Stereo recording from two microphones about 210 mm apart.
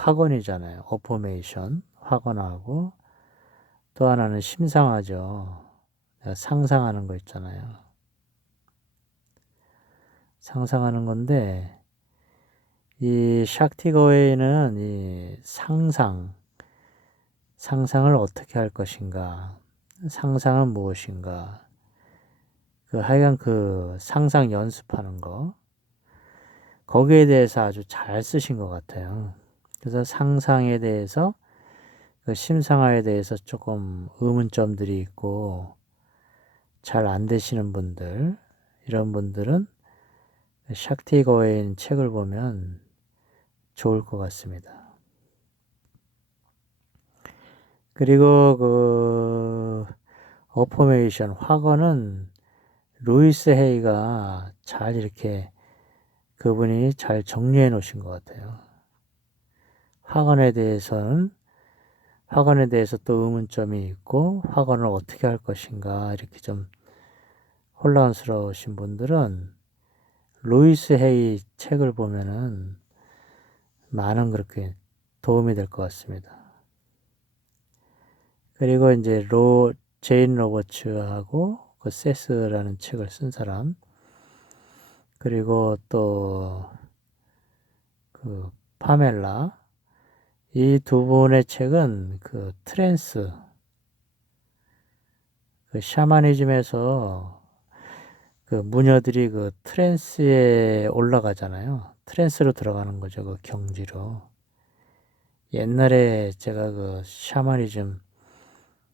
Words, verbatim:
확언이잖아요. 어포메이션, 확언하고 또 하나는 심상하죠. 내가 상상하는 거 있잖아요. 상상하는 건데 이 샥티거웨이는 이 상상, 상상을 어떻게 할 것인가, 상상은 무엇인가, 그 하여간 그 상상 연습하는 거, 거기에 대해서 아주 잘 쓰신 것 같아요. 그래서 상상에 대해서, 그 심상화에 대해서 조금 의문점들이 있고 잘 안 되시는 분들, 이런 분들은 샥티거웨이 책을 보면 좋을 것 같습니다. 그리고 그 어포메이션, 확언은 루이스 헤이가 잘 이렇게 그분이 잘 정리해 놓으신 것 같아요. 확언에 대해서는 확언에 대해서 또 의문점이 있고 확언을 어떻게 할 것인가 이렇게 좀 혼란스러우신 분들은 루이스 헤이 책을 보면은 많은 그렇게 도움이 될 것 같습니다. 그리고 이제 로 제인 로버츠하고 그 세스라는 책을 쓴 사람, 그리고 또 그 파멜라, 이 두 분의 책은 그 트랜스, 그 샤머니즘에서 그 무녀들이 그 트랜스에 올라가잖아요. 트랜스로 들어가는 거죠. 그 경지로. 옛날에 제가 그 샤머니즘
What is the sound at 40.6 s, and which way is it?
Speech, 30° right (ahead or behind).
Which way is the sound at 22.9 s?
30° right (ahead or behind).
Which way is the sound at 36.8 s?
30° right (ahead or behind).